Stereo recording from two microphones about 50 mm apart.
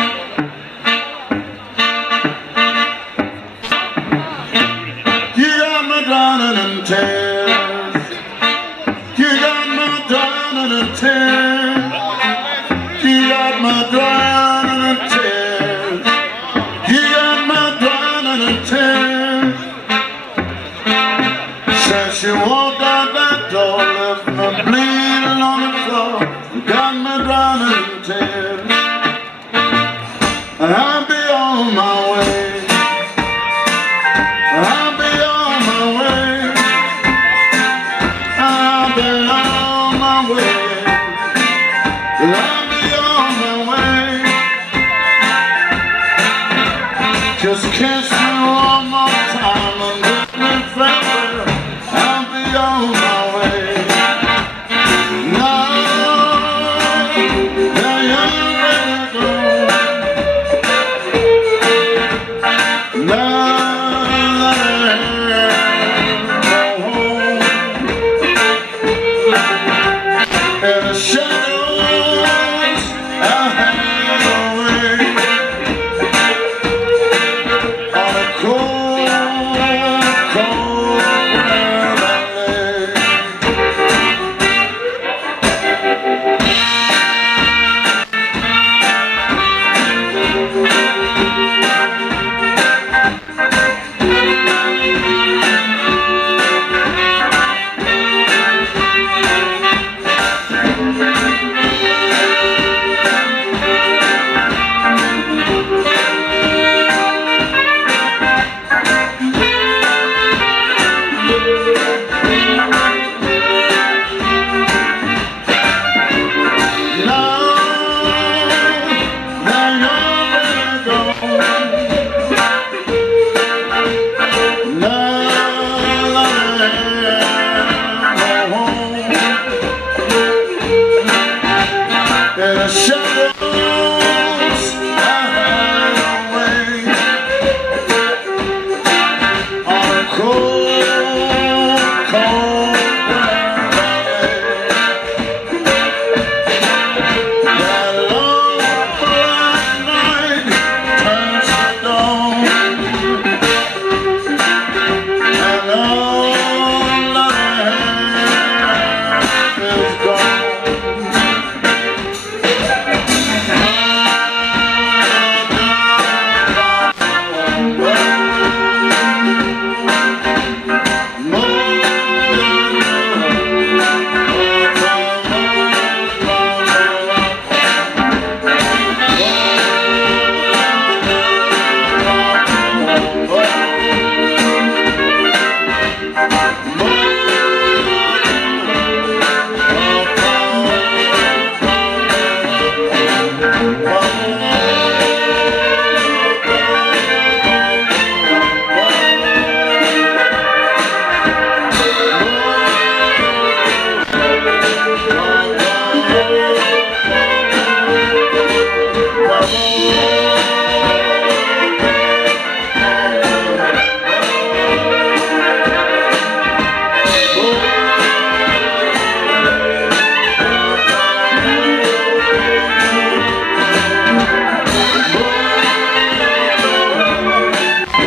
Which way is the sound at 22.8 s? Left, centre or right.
Left.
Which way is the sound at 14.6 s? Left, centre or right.
Centre.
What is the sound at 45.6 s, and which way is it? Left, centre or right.
Music, centre.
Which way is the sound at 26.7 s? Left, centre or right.
Left.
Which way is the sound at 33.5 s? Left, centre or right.
Left.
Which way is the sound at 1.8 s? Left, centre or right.
Left.